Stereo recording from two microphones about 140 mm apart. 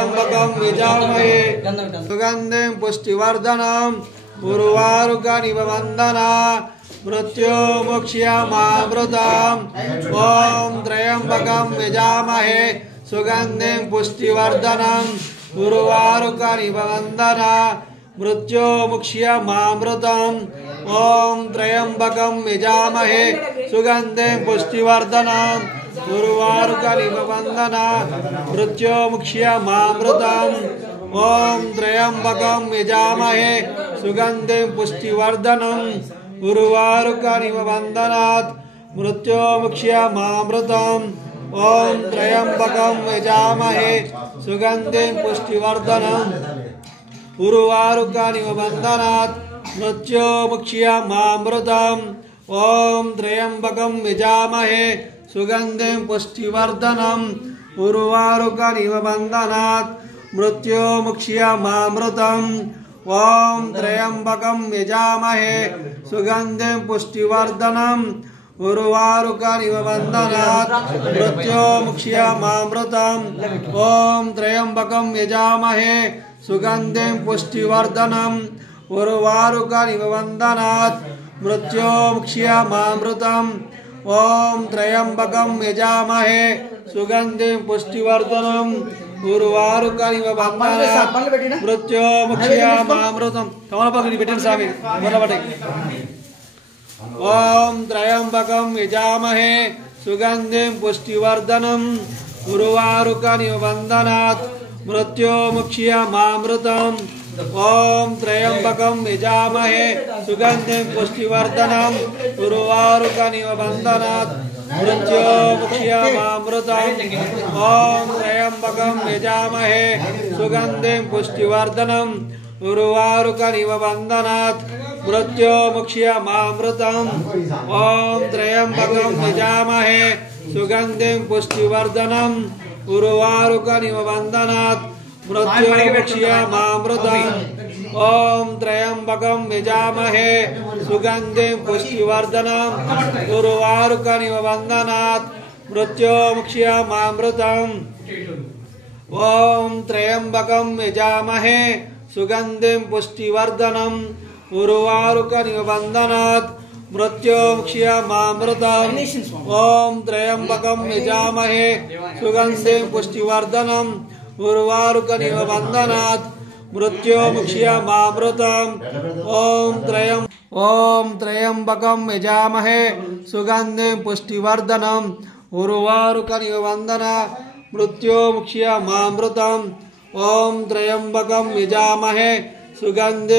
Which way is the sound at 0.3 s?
50° right (ahead or behind).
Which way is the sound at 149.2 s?
50° right (ahead or behind).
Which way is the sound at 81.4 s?
30° right (ahead or behind).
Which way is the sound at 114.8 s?
50° right (ahead or behind).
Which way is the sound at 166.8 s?
45° right (ahead or behind).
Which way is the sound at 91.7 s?
45° right (ahead or behind).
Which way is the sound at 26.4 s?
40° right (ahead or behind).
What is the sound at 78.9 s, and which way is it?
Mantra, 30° right (ahead or behind).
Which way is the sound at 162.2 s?
40° right (ahead or behind).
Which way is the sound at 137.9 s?
50° right (ahead or behind).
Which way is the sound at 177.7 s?
40° right (ahead or behind).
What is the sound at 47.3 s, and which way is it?
Speech, 55° right (ahead or behind).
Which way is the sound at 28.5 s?
45° right (ahead or behind).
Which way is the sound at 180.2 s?
40° right (ahead or behind).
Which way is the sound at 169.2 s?
45° right (ahead or behind).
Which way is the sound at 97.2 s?
45° right (ahead or behind).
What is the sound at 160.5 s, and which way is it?
Speech, 45° right (ahead or behind).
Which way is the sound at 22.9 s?
40° right (ahead or behind).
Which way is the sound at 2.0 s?
30° right (ahead or behind).